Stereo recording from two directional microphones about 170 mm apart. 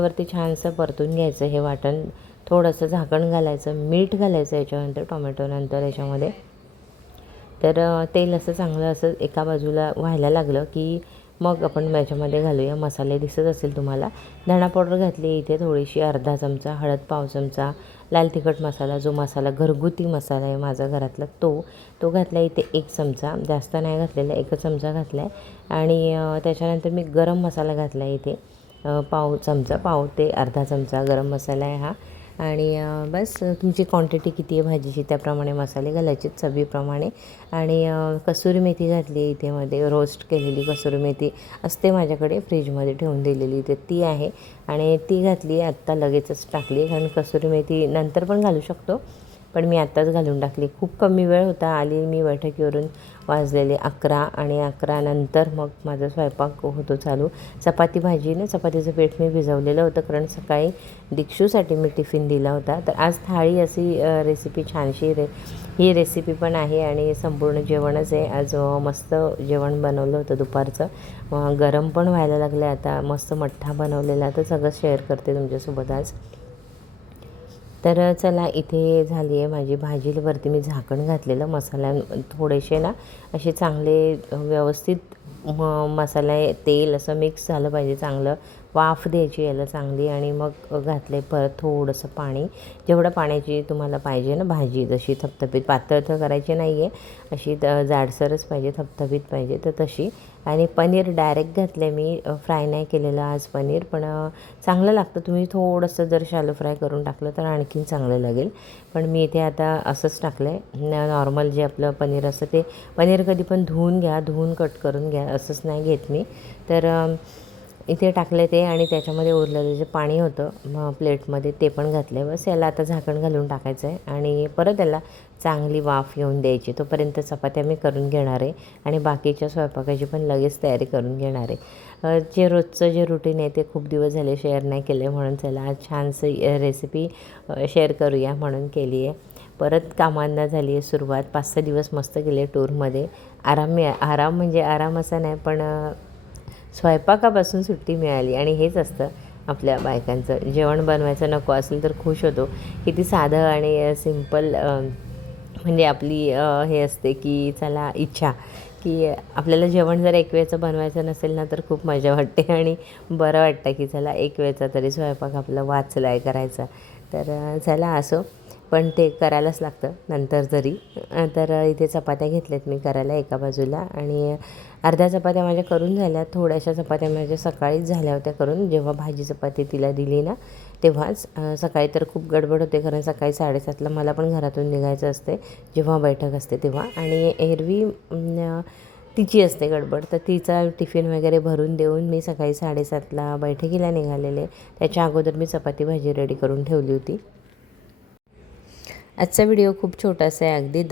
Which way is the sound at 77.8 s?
10° left (ahead or behind).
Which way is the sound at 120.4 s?
5° right (ahead or behind).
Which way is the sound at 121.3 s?
15° left (ahead or behind).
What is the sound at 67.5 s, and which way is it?
A woman's voice, 10° left (ahead or behind).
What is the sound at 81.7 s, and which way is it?
A woman's voice, 10° left (ahead or behind).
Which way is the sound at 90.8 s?
10° left (ahead or behind).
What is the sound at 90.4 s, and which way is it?
Speech, 15° right (ahead or behind).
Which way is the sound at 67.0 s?
10° left (ahead or behind).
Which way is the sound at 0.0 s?
10° left (ahead or behind).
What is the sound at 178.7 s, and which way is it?
A woman's voice, 10° left (ahead or behind).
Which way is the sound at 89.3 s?
10° left (ahead or behind).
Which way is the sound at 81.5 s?
10° right (ahead or behind).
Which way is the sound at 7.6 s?
10° left (ahead or behind).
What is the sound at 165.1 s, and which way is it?
Speech, 5° right (ahead or behind).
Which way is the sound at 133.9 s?
10° left (ahead or behind).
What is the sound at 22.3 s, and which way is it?
A woman's voice, 10° left (ahead or behind).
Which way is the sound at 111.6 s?
10° left (ahead or behind).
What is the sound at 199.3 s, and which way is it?
A woman's voice, 30° left (ahead or behind).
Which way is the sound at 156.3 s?
10° left (ahead or behind).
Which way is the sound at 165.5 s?
10° left (ahead or behind).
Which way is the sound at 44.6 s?
10° left (ahead or behind).